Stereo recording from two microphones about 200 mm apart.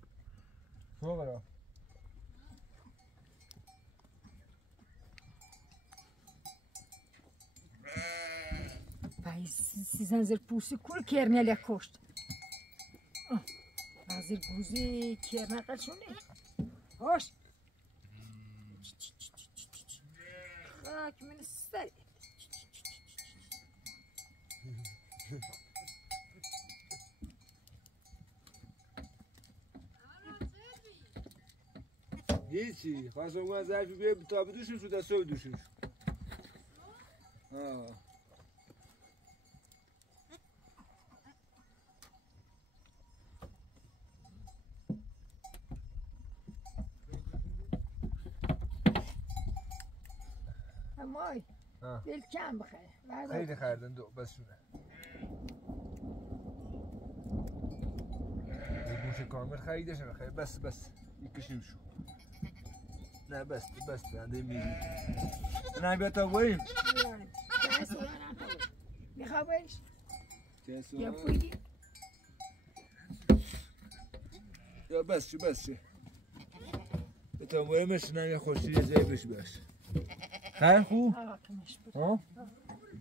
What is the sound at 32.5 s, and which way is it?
Speech, 45° right (ahead or behind).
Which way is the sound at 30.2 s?
50° right (ahead or behind).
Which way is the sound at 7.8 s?
55° right (ahead or behind).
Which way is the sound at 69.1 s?
55° left (ahead or behind).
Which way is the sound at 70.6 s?
40° right (ahead or behind).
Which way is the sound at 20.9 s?
Centre (ahead or behind).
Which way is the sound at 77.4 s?
40° right (ahead or behind).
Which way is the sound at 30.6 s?
55° right (ahead or behind).